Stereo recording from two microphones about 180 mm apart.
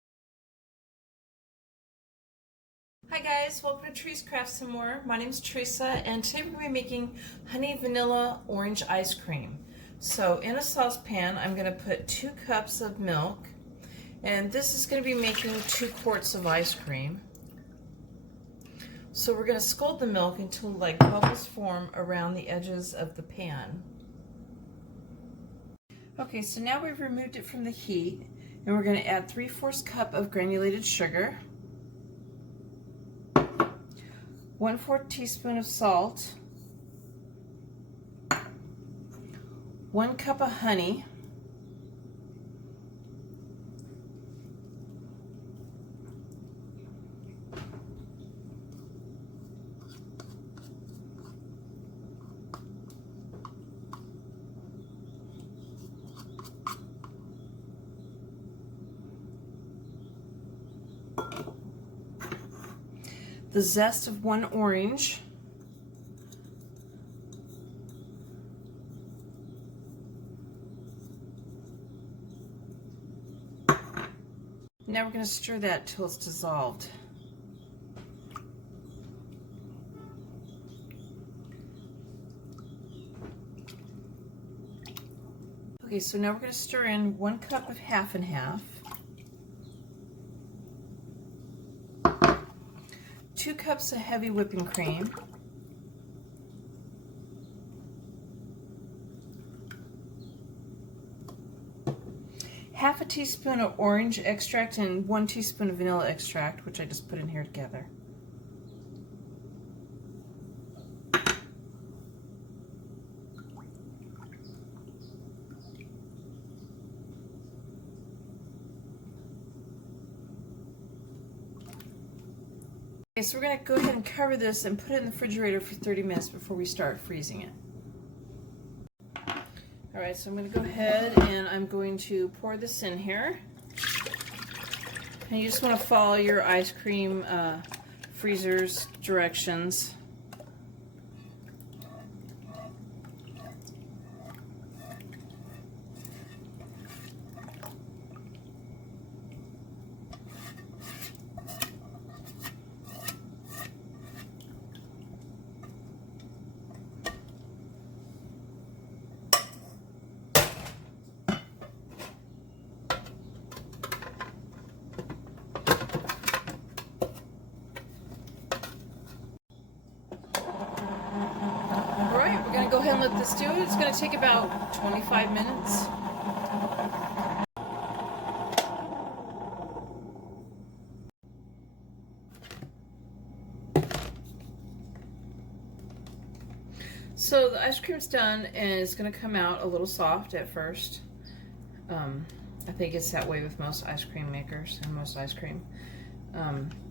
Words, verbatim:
Hi guys, welcome to Trees Craft some more. My name is Teresa and today we're going to be making honey vanilla orange ice cream. So in a saucepan I'm going to put two cups of milk, and this is going to be making two quarts of ice cream. So we're going to scald the milk until like bubbles form around the edges of the pan. Okay, so now we've removed it from the heat and we're going to add three-fourths cup of granulated sugar, one-fourth teaspoon of salt, one cup of honey, the zest of one orange, now we're going to stir that till it's dissolved. Okay, so now we're going to stir in one cup of half and half, two cups of heavy whipping cream, half a teaspoon of orange extract and one teaspoon of vanilla extract, which I just put in here together. Okay, so we're going to go ahead and cover this and put it in the refrigerator for thirty minutes before we start freezing it. Alright, so I'm going to go ahead and I'm going to pour this in here. And you just want to follow your ice cream uh, freezer's directions. Go ahead and let this do it. It's going to take about twenty-five minutes. So the ice cream's done and it's going to come out a little soft at first. Um, I think it's that way with most ice cream makers and most ice cream. Um,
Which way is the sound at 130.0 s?
50° right (ahead or behind).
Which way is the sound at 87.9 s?
60° right (ahead or behind).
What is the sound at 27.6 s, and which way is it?
Speech, 60° right (ahead or behind).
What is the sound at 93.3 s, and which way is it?
A woman's voice, 60° right (ahead or behind).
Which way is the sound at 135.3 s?
55° right (ahead or behind).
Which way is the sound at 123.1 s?
55° right (ahead or behind).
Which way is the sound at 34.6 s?
55° right (ahead or behind).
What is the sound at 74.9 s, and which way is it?
Speech, 55° right (ahead or behind).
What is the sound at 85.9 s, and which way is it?
Speech, 55° right (ahead or behind).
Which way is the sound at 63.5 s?
55° right (ahead or behind).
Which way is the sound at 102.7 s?
55° right (ahead or behind).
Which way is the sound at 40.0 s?
55° right (ahead or behind).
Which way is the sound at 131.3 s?
55° right (ahead or behind).